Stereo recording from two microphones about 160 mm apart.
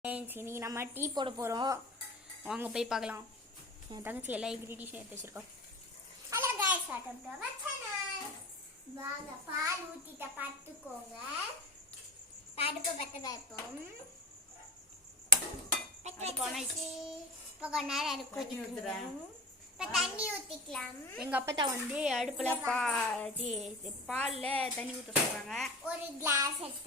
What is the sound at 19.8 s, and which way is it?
A child's voice, 5° right (ahead or behind).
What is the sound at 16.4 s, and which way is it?
A child's voice, centre (ahead or behind).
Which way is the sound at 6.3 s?
10° right (ahead or behind).